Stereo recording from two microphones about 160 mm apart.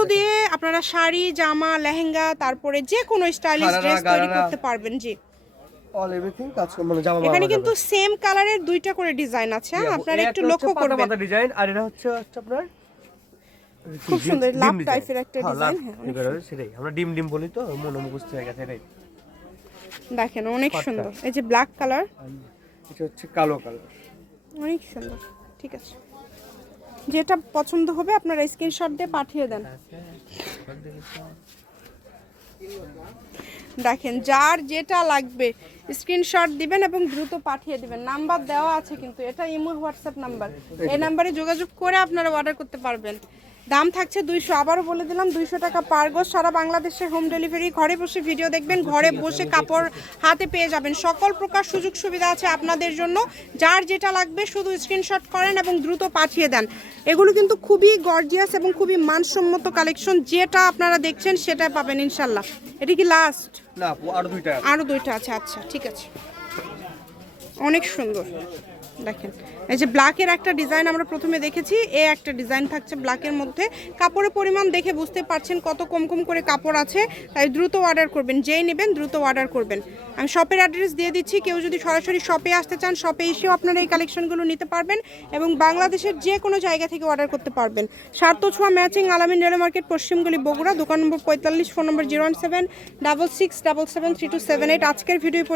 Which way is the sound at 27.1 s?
15° right (ahead or behind).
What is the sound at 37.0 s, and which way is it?
Speech, 15° left (ahead or behind).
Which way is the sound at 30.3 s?
5° right (ahead or behind).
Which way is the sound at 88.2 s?
10° right (ahead or behind).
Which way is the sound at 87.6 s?
25° right (ahead or behind).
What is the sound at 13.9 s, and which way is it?
A woman's voice, 10° right (ahead or behind).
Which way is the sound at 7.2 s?
5° right (ahead or behind).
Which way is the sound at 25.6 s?
5° right (ahead or behind).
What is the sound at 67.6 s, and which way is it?
Speech, centre (ahead or behind).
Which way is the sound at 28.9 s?
10° left (ahead or behind).